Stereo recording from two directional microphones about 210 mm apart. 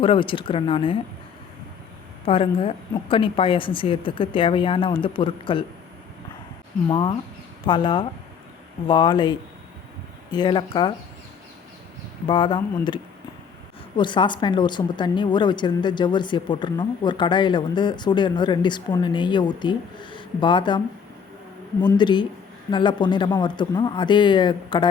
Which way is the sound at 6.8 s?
25° left (ahead or behind).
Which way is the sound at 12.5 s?
20° left (ahead or behind).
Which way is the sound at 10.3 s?
20° left (ahead or behind).